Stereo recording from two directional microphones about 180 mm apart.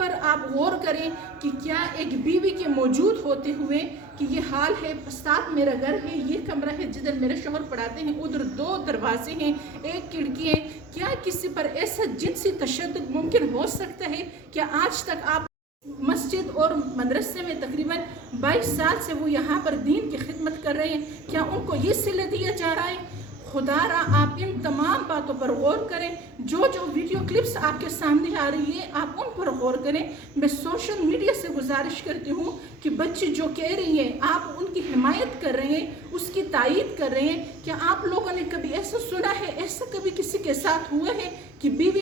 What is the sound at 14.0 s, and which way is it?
A woman's voice, 10° right (ahead or behind).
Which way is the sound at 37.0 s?
15° right (ahead or behind).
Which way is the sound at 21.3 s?
15° right (ahead or behind).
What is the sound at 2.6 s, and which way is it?
A woman's voice, 45° right (ahead or behind).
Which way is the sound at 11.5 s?
45° right (ahead or behind).